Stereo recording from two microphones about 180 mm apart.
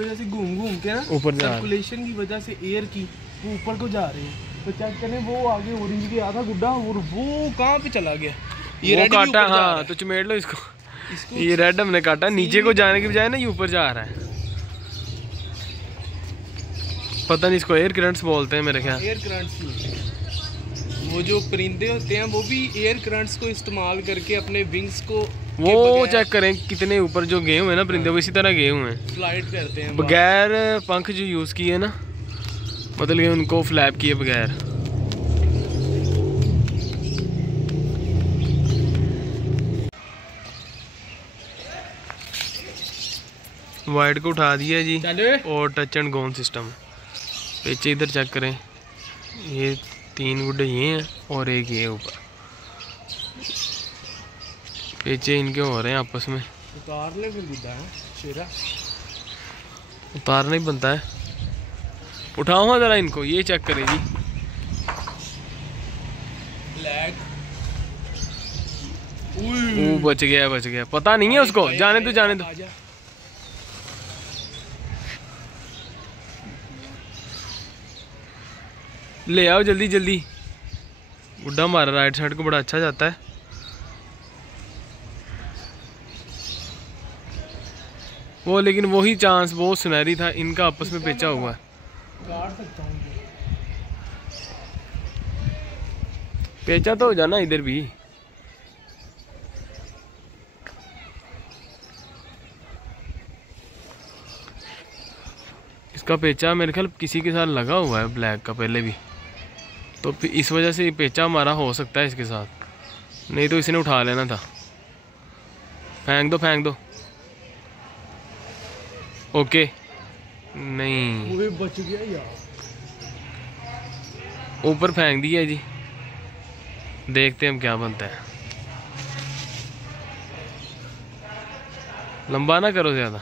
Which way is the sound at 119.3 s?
5° left (ahead or behind).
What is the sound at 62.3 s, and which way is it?
Speech, 10° left (ahead or behind).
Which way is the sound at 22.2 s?
55° left (ahead or behind).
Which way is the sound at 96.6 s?
25° left (ahead or behind).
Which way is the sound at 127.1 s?
5° left (ahead or behind).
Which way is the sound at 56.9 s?
50° left (ahead or behind).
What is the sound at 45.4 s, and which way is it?
Speech, centre (ahead or behind).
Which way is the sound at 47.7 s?
5° left (ahead or behind).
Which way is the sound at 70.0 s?
10° left (ahead or behind).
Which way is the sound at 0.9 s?
15° left (ahead or behind).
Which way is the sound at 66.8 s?
35° left (ahead or behind).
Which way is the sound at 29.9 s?
5° left (ahead or behind).